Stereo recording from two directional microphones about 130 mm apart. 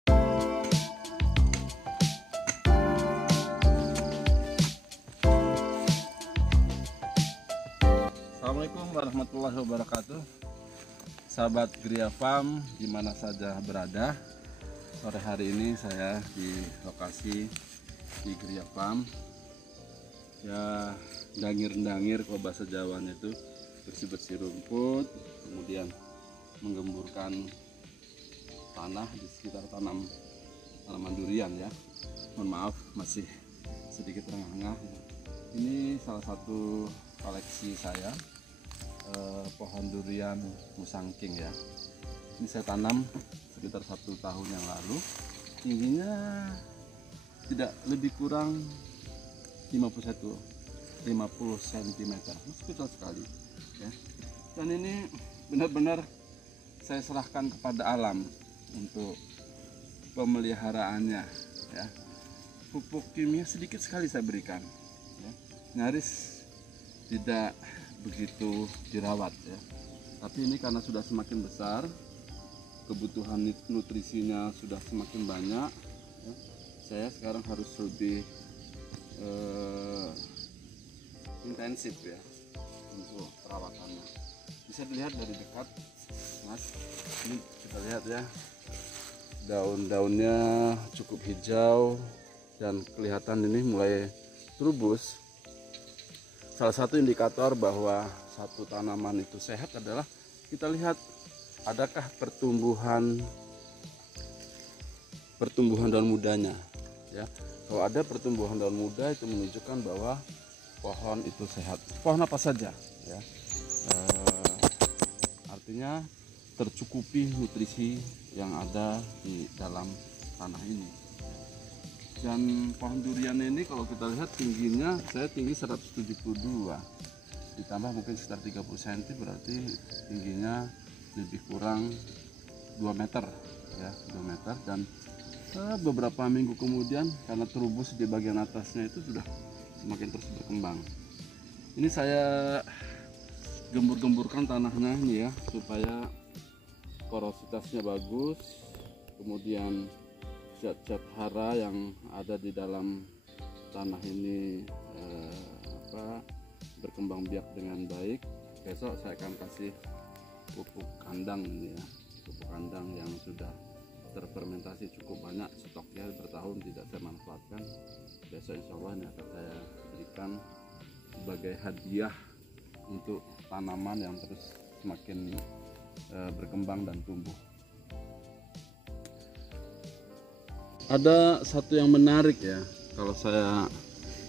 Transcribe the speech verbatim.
Assalamualaikum warahmatullahi wabarakatuh. Sahabat Gria Farm dimana saja berada, sore hari ini saya di lokasi di Gria Farm. Ya, dangir-dangir kalau bahasa Jawanya itu bersih-bersih rumput, kemudian menggemburkan tanah di sekitar tanam tanaman durian ya. Mohon maaf masih sedikit rengah-rengah. Ini salah satu koleksi saya eh, pohon durian Musangking ya. Ini saya tanam sekitar satu tahun yang lalu. Tingginya tidak lebih kurang lima puluh sentimeter, kecil sekali ya. Dan ini benar-benar saya serahkan kepada alam untuk pemeliharaannya ya. Pupuk kimia sedikit sekali saya berikan ya. Nyaris tidak begitu dirawat ya. Tapi ini karena sudah semakin besar, kebutuhan nutrisinya sudah semakin banyak ya. Saya sekarang harus lebih eh, intensif ya untuk perawatannya. Bisa dilihat dari dekat Mas, ini kita lihat ya, daun-daunnya cukup hijau dan kelihatan ini mulai terubus. Salah satu indikator bahwa satu tanaman itu sehat adalah kita lihat adakah pertumbuhan pertumbuhan daun mudanya ya. Kalau ada pertumbuhan daun muda itu menunjukkan bahwa pohon itu sehat. Pohon apa saja ya, e, artinya tercukupi nutrisi yang ada di dalam tanah ini. Dan pohon durian ini kalau kita lihat tingginya, saya tinggi seratus tujuh puluh dua, ditambah mungkin sekitar tiga puluh sentimeter, berarti tingginya lebih kurang dua meter ya, dua meter. Dan eh, beberapa minggu kemudian karena terubus di bagian atasnya itu sudah semakin terus berkembang. Ini saya gembur-gemburkan tanahnya ini ya, supaya porositasnya bagus, kemudian zat-zat hara yang ada di dalam tanah ini eh, apa, berkembang biak dengan baik. Besok saya akan kasih pupuk kandang ini ya, pupuk kandang yang sudah terfermentasi cukup banyak, stoknya bertahun tidak saya manfaatkan. Besok insya Allah ini akan saya berikan sebagai hadiah untuk tanaman yang terus semakin eh, berkembang dan tumbuh. Ada satu yang menarik ya, kalau saya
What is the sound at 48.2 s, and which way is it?
Speech, 20° left (ahead or behind).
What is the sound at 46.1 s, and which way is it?
Music, 25° left (ahead or behind).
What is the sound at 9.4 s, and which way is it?
Speech, 30° left (ahead or behind).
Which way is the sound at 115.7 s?
15° left (ahead or behind).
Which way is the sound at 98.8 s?
10° right (ahead or behind).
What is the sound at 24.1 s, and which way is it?
Speech, 15° left (ahead or behind).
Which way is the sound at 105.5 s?
45° right (ahead or behind).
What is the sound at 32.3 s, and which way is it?
Speech, 10° left (ahead or behind).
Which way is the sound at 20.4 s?
15° left (ahead or behind).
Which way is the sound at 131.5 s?
5° left (ahead or behind).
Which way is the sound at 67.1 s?
5° left (ahead or behind).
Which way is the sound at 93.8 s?
15° left (ahead or behind).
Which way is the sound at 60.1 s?
15° left (ahead or behind).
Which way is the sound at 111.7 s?
15° left (ahead or behind).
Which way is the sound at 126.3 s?
15° left (ahead or behind).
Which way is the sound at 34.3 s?
Centre (ahead or behind).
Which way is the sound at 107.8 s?
10° left (ahead or behind).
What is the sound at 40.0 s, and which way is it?
Speech, 25° left (ahead or behind).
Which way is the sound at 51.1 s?
10° left (ahead or behind).